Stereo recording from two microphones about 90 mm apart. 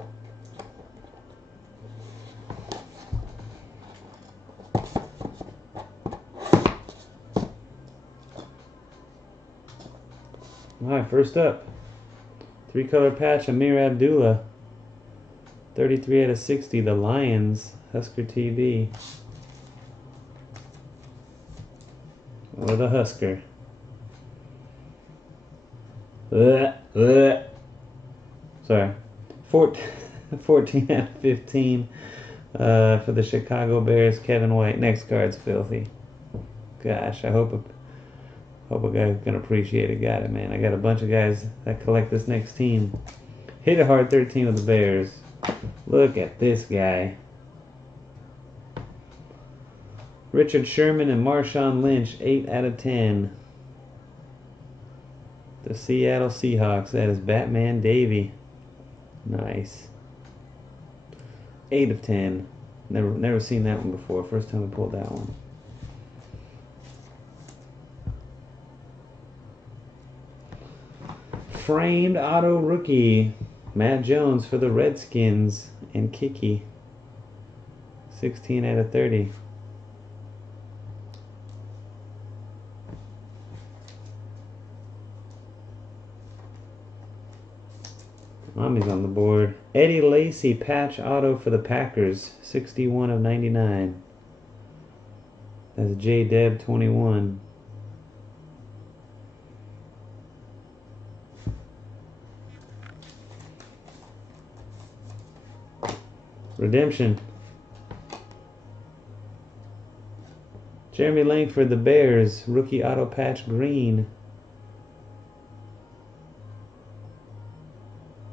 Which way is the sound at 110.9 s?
15° right (ahead or behind).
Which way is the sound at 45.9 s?
25° right (ahead or behind).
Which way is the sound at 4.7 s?
35° right (ahead or behind).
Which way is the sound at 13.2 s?
15° right (ahead or behind).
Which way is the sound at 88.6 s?
20° right (ahead or behind).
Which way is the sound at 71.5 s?
20° right (ahead or behind).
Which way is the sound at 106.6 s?
20° right (ahead or behind).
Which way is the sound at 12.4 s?
20° right (ahead or behind).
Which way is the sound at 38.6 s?
15° right (ahead or behind).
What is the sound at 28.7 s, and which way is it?
Speech, 20° right (ahead or behind).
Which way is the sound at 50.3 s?
20° right (ahead or behind).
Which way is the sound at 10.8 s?
25° right (ahead or behind).